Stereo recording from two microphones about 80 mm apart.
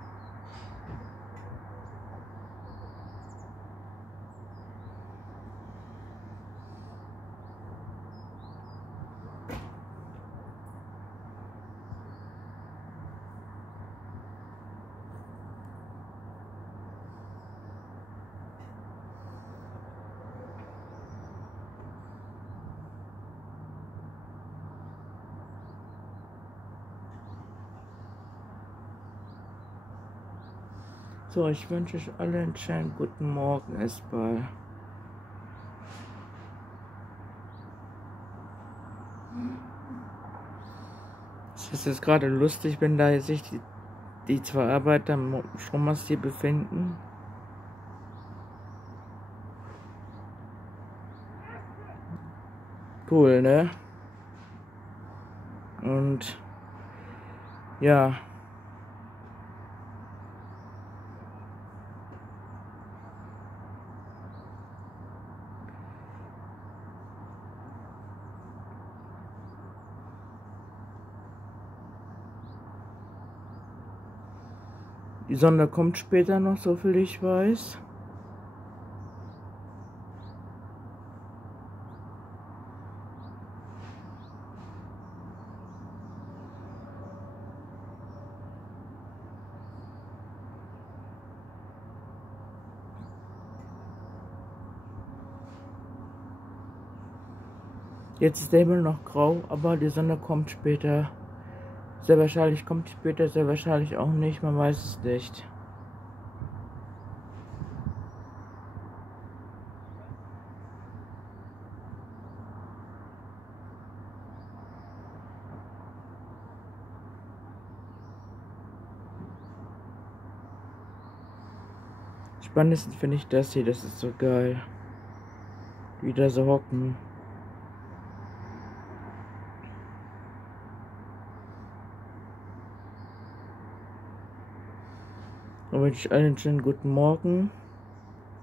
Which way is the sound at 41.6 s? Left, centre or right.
Centre.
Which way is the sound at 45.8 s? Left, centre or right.
Centre.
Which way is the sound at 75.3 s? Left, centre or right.
Centre.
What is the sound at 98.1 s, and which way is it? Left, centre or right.
Speech, right.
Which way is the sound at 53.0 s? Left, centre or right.
Centre.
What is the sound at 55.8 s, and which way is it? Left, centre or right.
Speech, right.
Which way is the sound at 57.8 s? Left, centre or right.
Centre.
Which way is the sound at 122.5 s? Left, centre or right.
Centre.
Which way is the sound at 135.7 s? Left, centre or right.
Centre.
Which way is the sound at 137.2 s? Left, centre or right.
Right.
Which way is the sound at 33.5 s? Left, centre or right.
Centre.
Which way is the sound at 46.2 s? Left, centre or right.
Centre.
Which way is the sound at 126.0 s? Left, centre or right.
Centre.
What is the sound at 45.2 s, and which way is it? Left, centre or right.
Speech, right.